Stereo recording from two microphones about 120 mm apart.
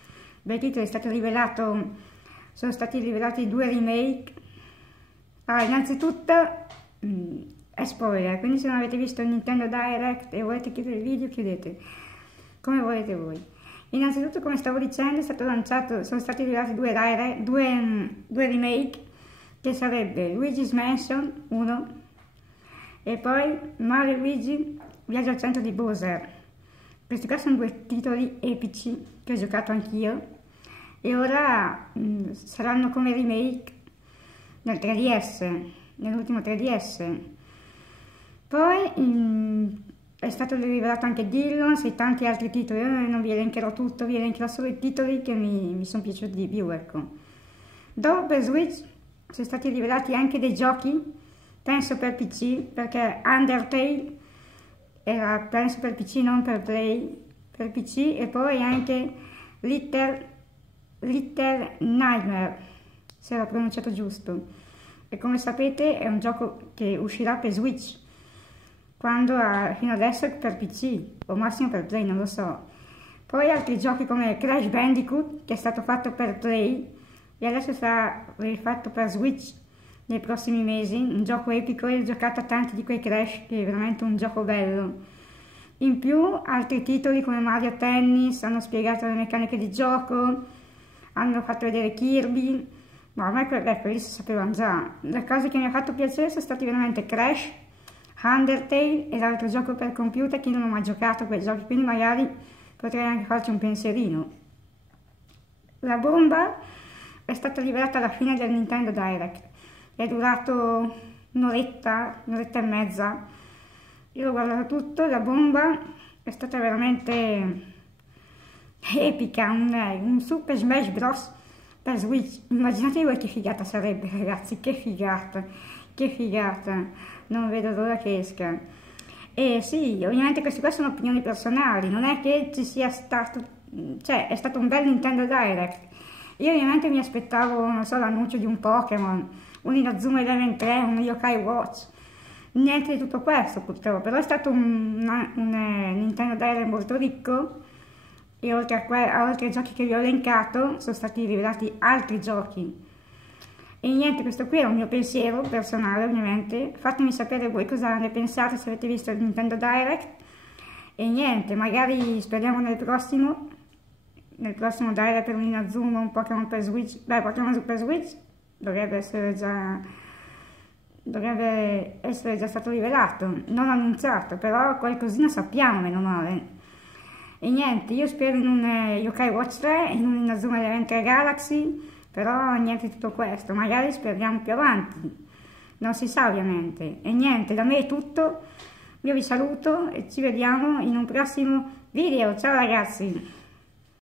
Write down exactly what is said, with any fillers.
Beh, il titolo è stato rivelato, sono stati rivelati due remake. Allora, innanzitutto mh, è spoiler, quindi se non avete visto il Nintendo Direct e volete chiudere il video, chiudete come volete voi. Innanzitutto, come stavo dicendo, è stato lanciato, sono stati rivelati due, direct, due, due remake, che sarebbe Luigi's Mansion uno e poi Mario e Luigi Viaggio al centro di Bowser. Questi qua sono due titoli epici che ho giocato anch'io e ora mh, saranno come remake nel tre D S, nell'ultimo tre D S. Poi mh, è stato rivelato anche Dillons e tanti altri titoli. Io non vi elencherò tutto, vi elencherò solo i titoli che mi, mi sono piaciuti di più, ecco. Dopo per Switch sono stati rivelati anche dei giochi, penso per P C, perché Undertale era penso per P C, non per Play, per P C, e poi anche Little, Little Nightmare, se l'ho pronunciato giusto. E come sapete è un gioco che uscirà per Switch, quando ha, fino adesso è per P C, o massimo per Play, non lo so. Poi altri giochi come Crash Bandicoot, che è stato fatto per Play, e adesso sarà rifatto per Switch nei prossimi mesi, un gioco epico. Io ho giocato a tanti di quei Crash, che è veramente un gioco bello. In più altri titoli come Mario Tennis hanno spiegato le meccaniche di gioco, hanno fatto vedere Kirby, ma ormai beh, quelli si sapevano già. Le cose che mi ha fatto piacere sono stati veramente Crash, Undertale e l'altro gioco per computer che io non ho mai giocato a quei giochi, quindi magari potrei anche farci un pensierino. La bomba è stata rivelata alla fine del Nintendo Direct, è durato un'oretta, un'oretta e mezza, io l'ho guardato tutto. La bomba è stata veramente epica, un, un Super Smash Bros per Switch. Immaginatevi voi che figata sarebbe, ragazzi, che figata, che figata, non vedo l'ora che esca. E sì, ovviamente queste qua sono opinioni personali, non è che ci sia stato, cioè è stato un bel Nintendo Direct. Io ovviamente mi aspettavo, non so, l'annuncio di un Pokémon, un Inazuma Eleven tre, un Yokai Watch, niente di tutto questo purtroppo, però è stato un, un, un eh, Nintendo Direct molto ricco, e oltre a, que a oltre ai giochi che vi ho elencato sono stati rivelati altri giochi. E niente, questo qui è un mio pensiero personale ovviamente, fatemi sapere voi cosa ne pensate, se avete visto il Nintendo Direct, e niente, magari speriamo nel prossimo, nel prossimo Direct per un Inazuma, un Pokémon per Switch. Beh, Pokémon per Switch dovrebbe essere già dovrebbe essere già stato rivelato, non annunciato, però qualcosina sappiamo, meno male. E niente, io spero in un eh, Yokai Watch tre, in un Inazuma Eleven tre Galaxy, però niente di tutto questo, magari speriamo più avanti, non si sa ovviamente. E niente, da me è tutto, io vi saluto e ci vediamo in un prossimo video, ciao ragazzi!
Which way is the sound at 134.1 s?
20° left (ahead or behind).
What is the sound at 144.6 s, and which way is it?
Speech, 5° left (ahead or behind).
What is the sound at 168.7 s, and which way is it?
A woman's voice, 35° left (ahead or behind).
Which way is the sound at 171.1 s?
20° left (ahead or behind).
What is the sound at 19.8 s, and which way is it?
Speech, 20° left (ahead or behind).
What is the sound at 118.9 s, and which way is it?
Speech, 15° left (ahead or behind).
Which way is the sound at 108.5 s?
20° left (ahead or behind).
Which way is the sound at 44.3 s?
15° left (ahead or behind).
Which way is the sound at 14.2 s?
20° left (ahead or behind).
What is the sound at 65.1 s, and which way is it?
A woman's voice, 20° left (ahead or behind).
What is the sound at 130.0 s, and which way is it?
Speech, 10° left (ahead or behind).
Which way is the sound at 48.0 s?
35° left (ahead or behind).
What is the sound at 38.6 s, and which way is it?
Speech, 20° left (ahead or behind).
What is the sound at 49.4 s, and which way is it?
A woman's voice, 20° left (ahead or behind).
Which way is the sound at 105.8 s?
15° left (ahead or behind).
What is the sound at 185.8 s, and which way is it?
A woman's voice, 25° left (ahead or behind).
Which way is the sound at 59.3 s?
25° left (ahead or behind).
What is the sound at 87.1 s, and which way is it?
Speech, 20° left (ahead or behind).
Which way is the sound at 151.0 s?
20° left (ahead or behind).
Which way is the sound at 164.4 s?
25° left (ahead or behind).